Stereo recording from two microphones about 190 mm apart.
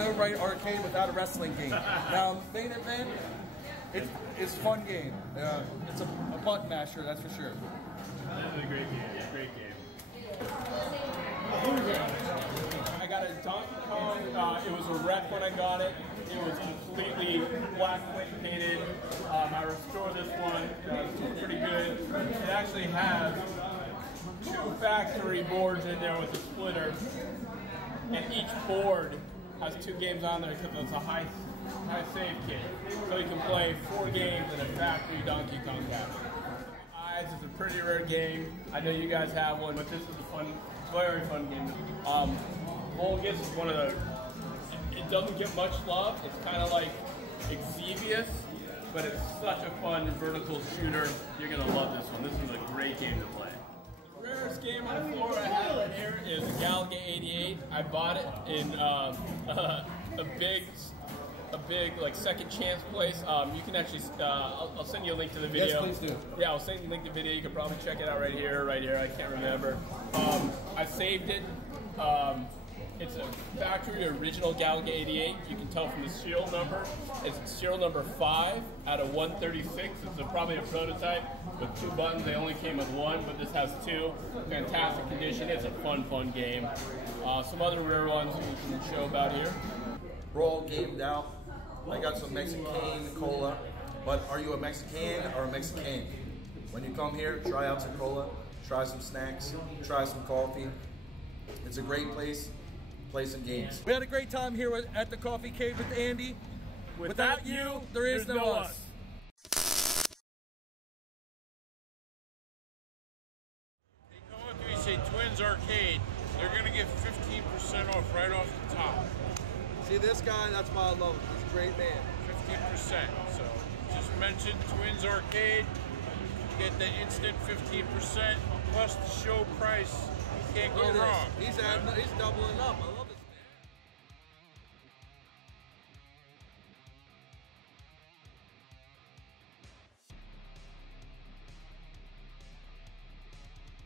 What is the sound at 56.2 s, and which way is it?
A man's voice, 35° right (ahead or behind).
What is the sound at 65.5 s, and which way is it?
A man's voice, 40° left (ahead or behind).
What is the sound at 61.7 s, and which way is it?
Speech, 25° right (ahead or behind).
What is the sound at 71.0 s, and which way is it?
A man's voice, 40° right (ahead or behind).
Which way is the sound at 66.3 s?
25° right (ahead or behind).